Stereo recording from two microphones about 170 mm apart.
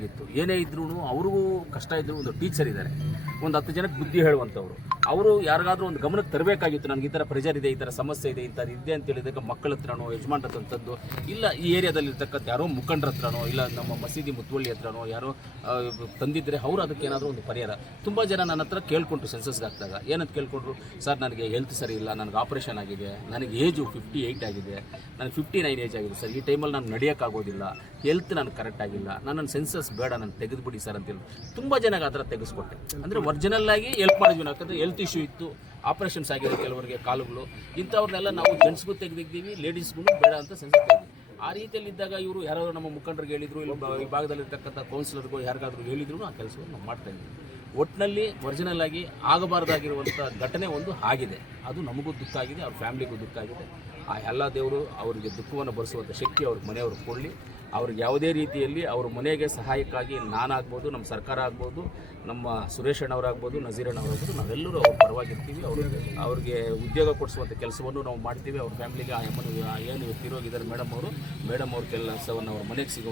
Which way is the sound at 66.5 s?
5° left (ahead or behind).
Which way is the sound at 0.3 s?
10° left (ahead or behind).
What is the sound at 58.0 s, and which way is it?
Speech, 5° right (ahead or behind).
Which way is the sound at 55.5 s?
5° right (ahead or behind).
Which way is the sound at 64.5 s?
5° left (ahead or behind).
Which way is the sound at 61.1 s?
5° left (ahead or behind).